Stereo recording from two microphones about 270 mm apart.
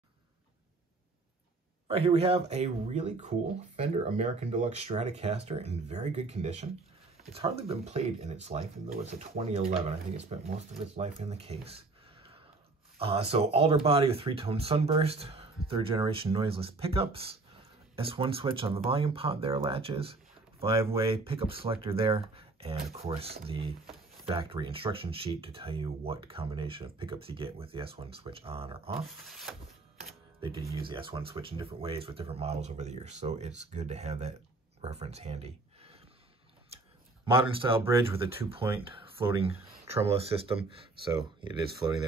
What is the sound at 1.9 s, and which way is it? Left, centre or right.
Speech, right.